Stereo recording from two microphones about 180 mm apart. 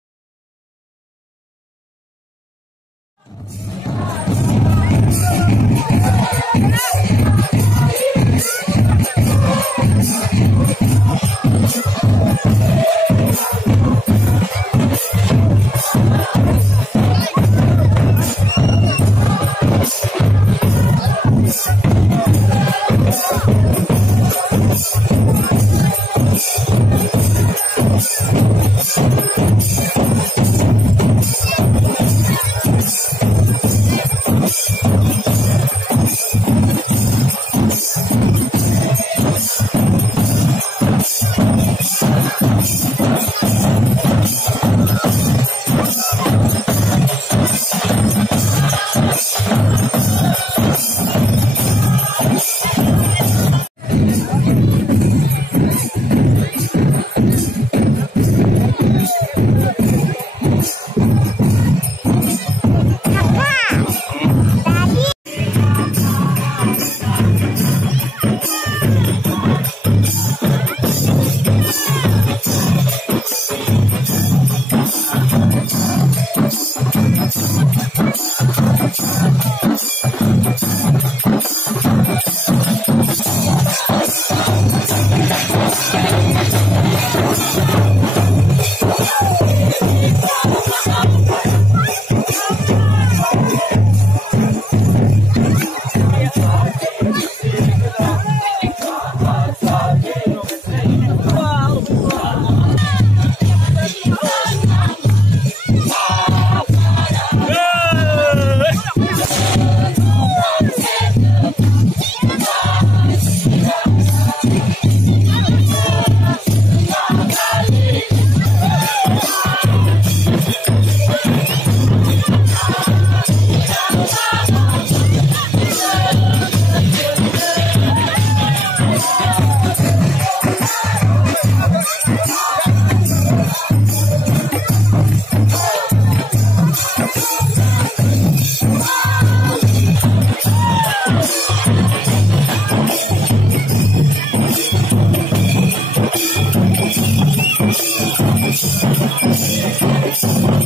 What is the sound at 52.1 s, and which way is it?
Music, 35° right (ahead or behind).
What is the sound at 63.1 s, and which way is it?
Music, 10° left (ahead or behind).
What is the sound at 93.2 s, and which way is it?
Music, 50° right (ahead or behind).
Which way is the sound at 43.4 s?
15° right (ahead or behind).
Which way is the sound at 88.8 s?
10° right (ahead or behind).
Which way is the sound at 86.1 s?
5° left (ahead or behind).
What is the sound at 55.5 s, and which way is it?
Music, 55° right (ahead or behind).